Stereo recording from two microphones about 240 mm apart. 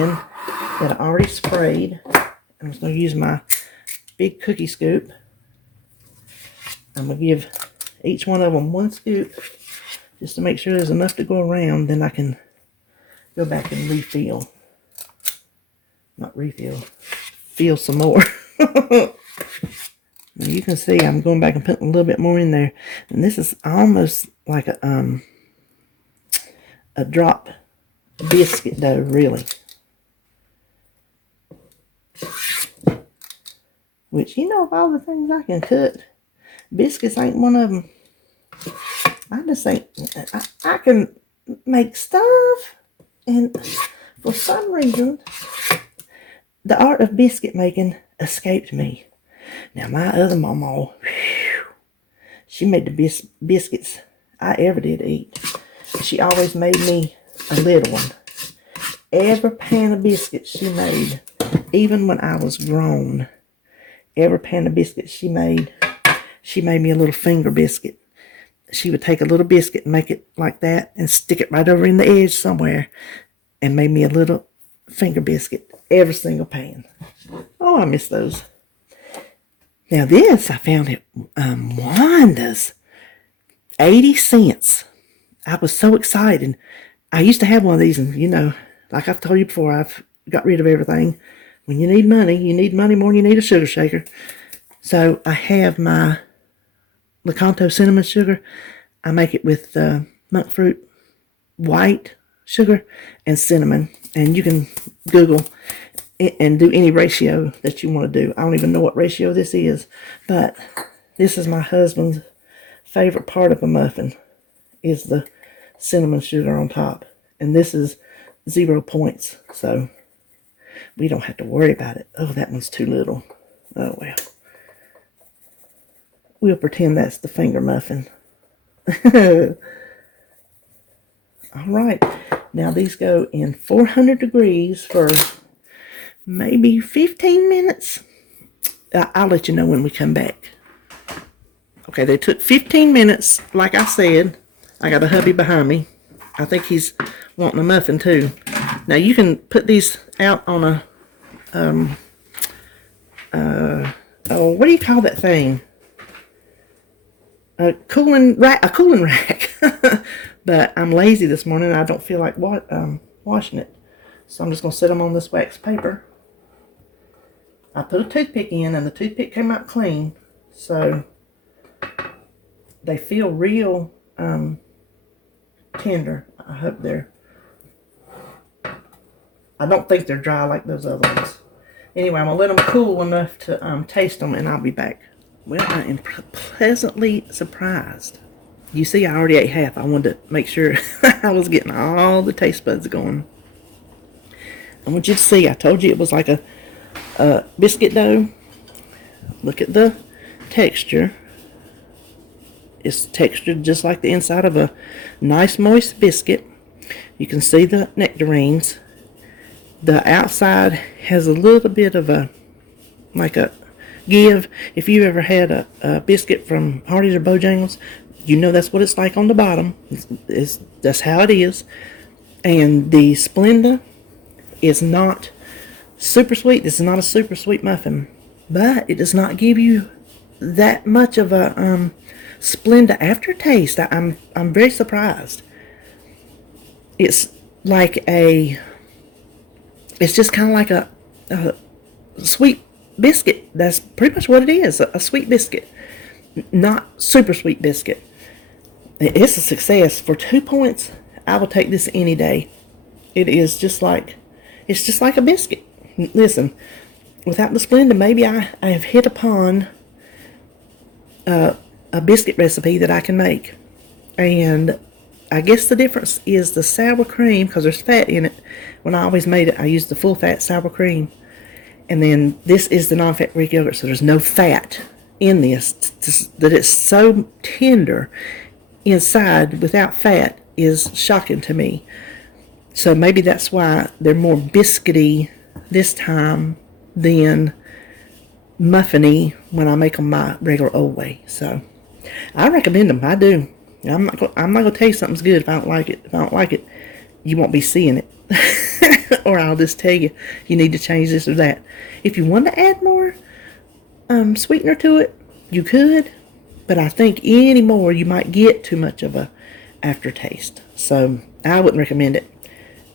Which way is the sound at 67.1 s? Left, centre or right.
Left.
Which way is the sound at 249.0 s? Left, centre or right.
Left.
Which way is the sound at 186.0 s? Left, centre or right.
Left.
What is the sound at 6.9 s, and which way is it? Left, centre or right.
Speech, left.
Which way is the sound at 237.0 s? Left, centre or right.
Left.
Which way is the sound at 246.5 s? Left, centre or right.
Left.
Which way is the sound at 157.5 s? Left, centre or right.
Left.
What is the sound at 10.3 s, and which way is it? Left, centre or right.
Speech, left.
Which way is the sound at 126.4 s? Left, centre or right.
Left.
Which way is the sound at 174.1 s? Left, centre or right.
Left.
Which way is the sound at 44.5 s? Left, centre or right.
Left.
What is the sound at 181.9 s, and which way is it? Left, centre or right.
Speech, left.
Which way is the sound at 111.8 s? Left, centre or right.
Left.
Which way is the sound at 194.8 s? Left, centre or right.
Left.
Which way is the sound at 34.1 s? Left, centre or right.
Left.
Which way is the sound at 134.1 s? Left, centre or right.
Left.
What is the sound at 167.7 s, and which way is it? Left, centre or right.
Speech, left.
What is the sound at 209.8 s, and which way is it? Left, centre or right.
Speech, left.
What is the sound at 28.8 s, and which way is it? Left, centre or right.
Speech, left.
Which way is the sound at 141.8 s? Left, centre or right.
Left.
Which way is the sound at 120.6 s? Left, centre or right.
Left.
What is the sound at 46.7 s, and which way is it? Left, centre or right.
Speech, left.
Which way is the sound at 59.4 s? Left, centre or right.
Left.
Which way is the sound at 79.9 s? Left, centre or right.
Left.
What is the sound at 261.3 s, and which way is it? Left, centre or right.
Speech, left.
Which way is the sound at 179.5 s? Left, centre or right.
Left.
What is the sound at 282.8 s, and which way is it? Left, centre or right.
Speech, left.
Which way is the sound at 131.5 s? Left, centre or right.
Left.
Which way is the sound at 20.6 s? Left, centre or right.
Left.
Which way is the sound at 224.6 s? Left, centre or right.
Left.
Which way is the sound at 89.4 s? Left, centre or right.
Left.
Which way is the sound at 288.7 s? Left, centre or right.
Left.